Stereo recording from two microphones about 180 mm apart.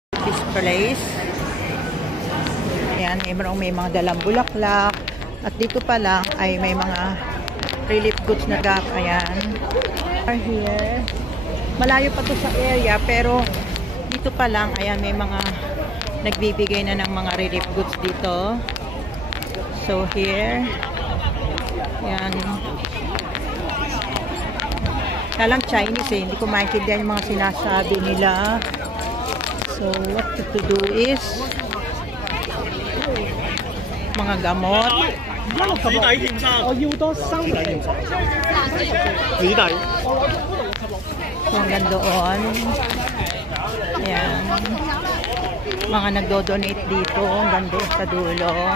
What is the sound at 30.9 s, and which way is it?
Speech, centre (ahead or behind).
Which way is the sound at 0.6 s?
5° left (ahead or behind).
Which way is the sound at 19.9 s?
5° right (ahead or behind).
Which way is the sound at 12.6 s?
5° right (ahead or behind).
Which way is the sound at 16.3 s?
Centre (ahead or behind).